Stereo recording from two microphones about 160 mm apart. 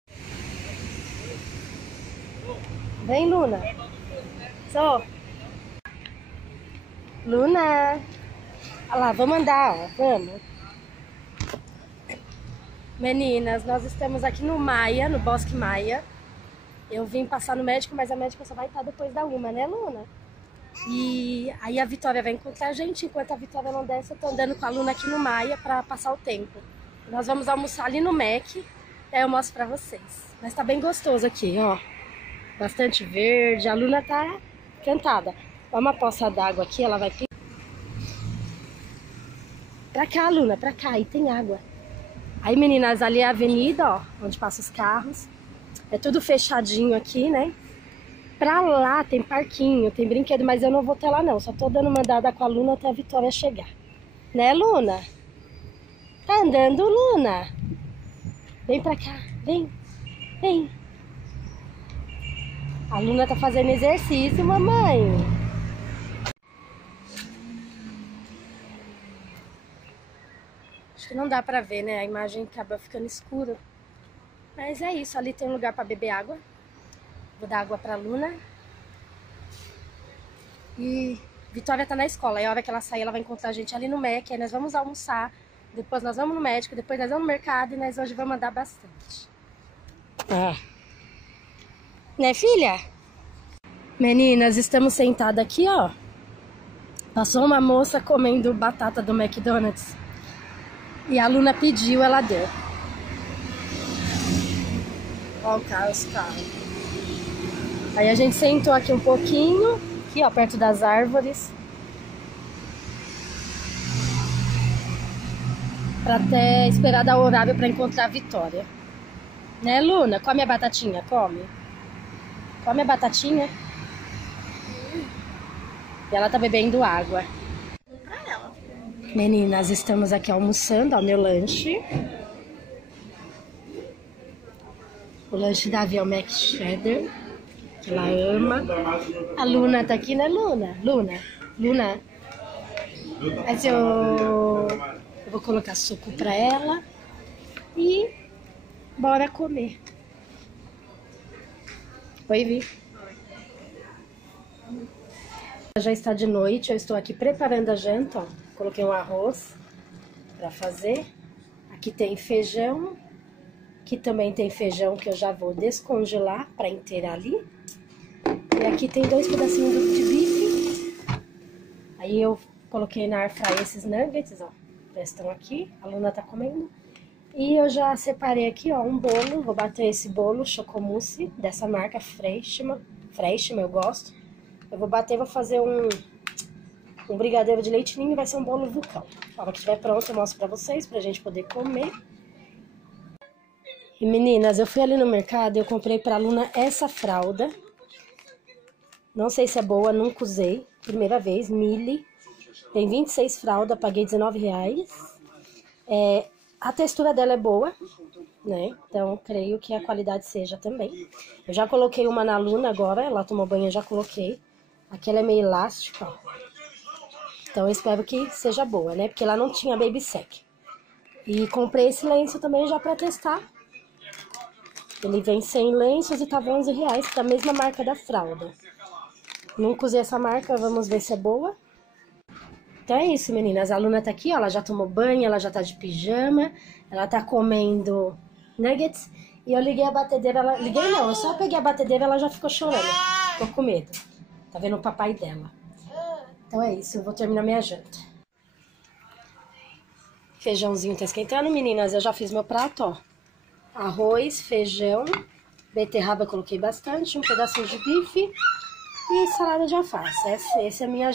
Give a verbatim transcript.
Vem, Luna. Só. Luna. Olha lá, vamos andar, ó. Vamos. Meninas, nós estamos aqui no Maia, no Bosque Maia. Eu vim passar no médico, mas a médica só vai estar depois da uma, né, Luna? E aí a Vitória vai encontrar a gente. Enquanto a Vitória não desce, eu tô andando com a Luna aqui no Maia pra passar o tempo. Nós vamos almoçar ali no Mac. Aí eu mostro pra vocês. Mas tá bem gostoso aqui, ó. Bastante verde. A Luna tá encantada. Olha uma poça d'água aqui, ela vai... Pra cá, Luna, pra cá. Aí tem água. Aí, meninas, ali é a avenida, ó, onde passam os carros. É tudo fechadinho aqui, né? Pra lá tem parquinho, tem brinquedo, mas eu não vou até lá não. Só tô dando uma andada com a Luna até a Vitória chegar. Né, Luna? Tá andando, Luna? Vem pra cá, vem, vem. A Luna tá fazendo exercício, mamãe. Acho que não dá pra ver, né? A imagem acaba ficando escura. Mas é isso, ali tem um lugar pra beber água. Vou dar água pra Luna. E Vitória tá na escola. Aí a hora que ela sair, ela vai encontrar a gente ali no Mac. Aí nós vamos almoçar. Depois nós vamos no médico. Depois nós vamos no mercado. E nós hoje vamos andar bastante. Ah. Né, filha? Meninas, estamos sentadas aqui, ó. Passou uma moça comendo batata do McDonald's. E a Luna pediu, ela deu. Ó o carro, os carros. Aí a gente sentou aqui um pouquinho, aqui ó, perto das árvores. Pra até esperar dar o horário pra encontrar a Vitória. Né, Luna? Come a batatinha, come. Come a batatinha. E ela tá bebendo água. Meninas, estamos aqui almoçando, ó, meu lanche. O lanche da Davi é o Mac Cheddar. Que ela ama. A Luna tá aqui, né, Luna? Luna, Luna. Mas eu, eu vou colocar suco pra ela. E bora comer. Oi, Vi. Já está de noite, eu estou aqui preparando a janta, ó. Coloquei um arroz pra fazer. Aqui tem feijão. Aqui também tem feijão que eu já vou descongelar pra inteirar ali. E aqui tem dois pedacinhos de bife. Aí eu coloquei na airfryer esses nuggets, ó. Já estão aqui, a Luna tá comendo. E eu já separei aqui, ó, um bolo. Vou bater esse bolo Chocomousse, dessa marca Freshman. Freshman, eu gosto. Eu vou bater, vou fazer um, um brigadeiro de leite ninho e vai ser um bolo vulcão. A hora que estiver pronto eu mostro pra vocês, pra gente poder comer. E meninas, eu fui ali no mercado e eu comprei pra Luna essa fralda. Não sei se é boa, nunca usei. Primeira vez, Mili. Tem vinte e seis fraldas, paguei dezenove reais. É, a textura dela é boa, né? Então, creio que a qualidade seja também. Eu já coloquei uma na Luna agora, ela tomou banho, eu já coloquei. Aqui ela é meio elástica, ó. Então, eu espero que seja boa, né? Porque ela não tinha baby sec. E comprei esse lenço também já pra testar. Ele vem sem lenços e tava onze reais, da mesma marca da fralda. Nunca usei essa marca, vamos ver se é boa. Então é isso, meninas. A Luna tá aqui, ó, ela já tomou banho, ela já tá de pijama. Ela tá comendo nuggets. E eu liguei a batedeira, ela... Liguei não, eu só peguei a batedeira e ela já ficou chorando. Ficou com medo. Tá vendo o papai dela. Então é isso, eu vou terminar minha janta. Feijãozinho tá esquentando, meninas. Eu já fiz meu prato, ó. Arroz, feijão, beterraba eu coloquei bastante, um pedacinho de bife e salada de alface. Esse, esse é a minha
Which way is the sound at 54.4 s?
10° right (ahead or behind).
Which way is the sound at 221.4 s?
15° right (ahead or behind).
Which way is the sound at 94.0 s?
65° left (ahead or behind).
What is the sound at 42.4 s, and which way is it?
A woman's voice, 15° right (ahead or behind).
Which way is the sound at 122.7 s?
5° left (ahead or behind).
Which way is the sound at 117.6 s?
Centre (ahead or behind).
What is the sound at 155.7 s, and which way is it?
A woman's voice, 10° left (ahead or behind).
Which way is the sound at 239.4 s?
25° right (ahead or behind).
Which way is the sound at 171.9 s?
5° right (ahead or behind).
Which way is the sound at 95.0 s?
35° left (ahead or behind).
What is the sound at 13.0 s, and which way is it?
A woman's voice, centre (ahead or behind).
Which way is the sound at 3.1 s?
Centre (ahead or behind).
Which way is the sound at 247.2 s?
20° right (ahead or behind).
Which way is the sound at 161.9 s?
10° left (ahead or behind).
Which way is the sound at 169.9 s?
Centre (ahead or behind).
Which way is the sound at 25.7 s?
Centre (ahead or behind).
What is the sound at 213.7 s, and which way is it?
A woman's voice, 15° right (ahead or behind).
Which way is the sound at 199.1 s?
10° right (ahead or behind).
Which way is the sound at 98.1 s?
20° left (ahead or behind).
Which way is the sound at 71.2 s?
5° left (ahead or behind).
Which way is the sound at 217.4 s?
15° right (ahead or behind).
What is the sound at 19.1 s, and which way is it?
Speech, 5° left (ahead or behind).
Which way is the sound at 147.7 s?
25° left (ahead or behind).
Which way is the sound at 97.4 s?
30° left (ahead or behind).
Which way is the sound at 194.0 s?
15° right (ahead or behind).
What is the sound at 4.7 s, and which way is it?
A woman's voice, centre (ahead or behind).